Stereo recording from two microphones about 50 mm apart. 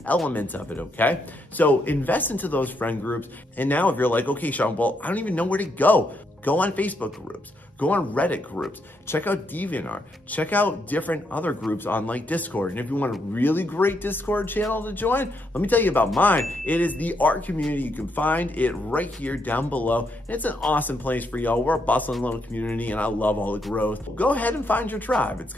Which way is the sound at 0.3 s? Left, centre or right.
Left.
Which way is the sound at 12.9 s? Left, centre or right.
Left.